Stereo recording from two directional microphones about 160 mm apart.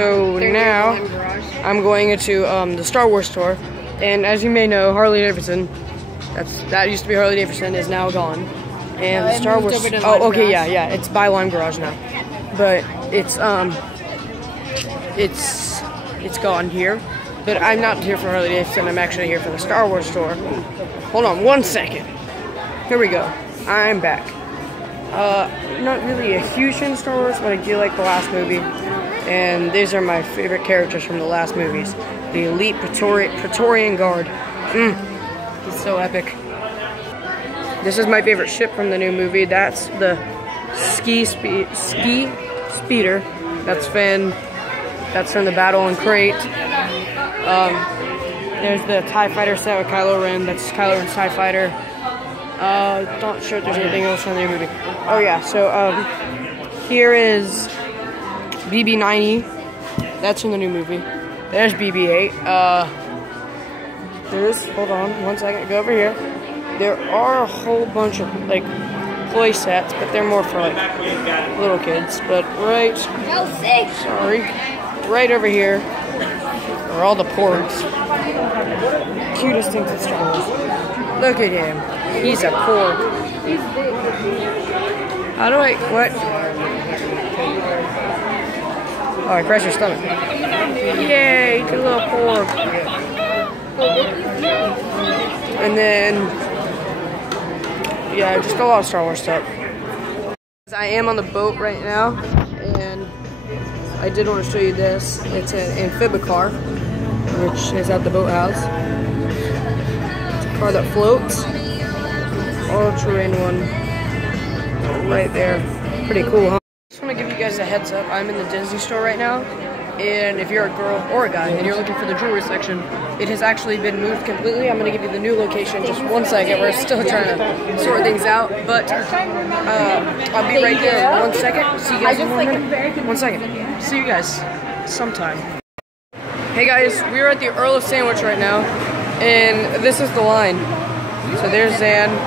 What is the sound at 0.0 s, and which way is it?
Speech, 10° left (ahead or behind).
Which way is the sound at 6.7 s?
5° left (ahead or behind).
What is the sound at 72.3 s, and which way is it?
Speech, 10° left (ahead or behind).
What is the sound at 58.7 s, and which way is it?
A woman's voice, 10° left (ahead or behind).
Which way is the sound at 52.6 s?
Centre (ahead or behind).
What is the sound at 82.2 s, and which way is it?
Speech, 5° left (ahead or behind).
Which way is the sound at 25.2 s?
Centre (ahead or behind).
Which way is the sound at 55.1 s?
15° left (ahead or behind).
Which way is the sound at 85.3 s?
35° left (ahead or behind).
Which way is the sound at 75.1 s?
Centre (ahead or behind).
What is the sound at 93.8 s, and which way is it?
Speech, 45° left (ahead or behind).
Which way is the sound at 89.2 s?
10° left (ahead or behind).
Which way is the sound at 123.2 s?
Centre (ahead or behind).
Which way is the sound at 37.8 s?
5° left (ahead or behind).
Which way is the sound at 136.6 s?
5° left (ahead or behind).